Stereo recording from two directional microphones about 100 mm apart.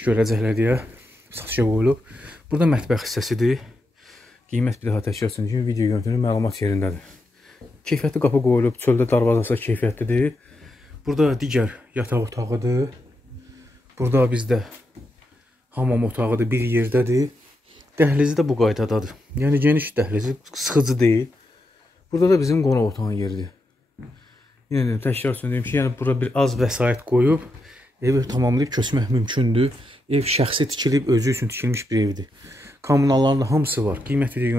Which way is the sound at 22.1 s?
30° left (ahead or behind).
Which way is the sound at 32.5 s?
30° right (ahead or behind).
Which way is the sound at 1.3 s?
25° right (ahead or behind).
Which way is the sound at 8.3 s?
25° left (ahead or behind).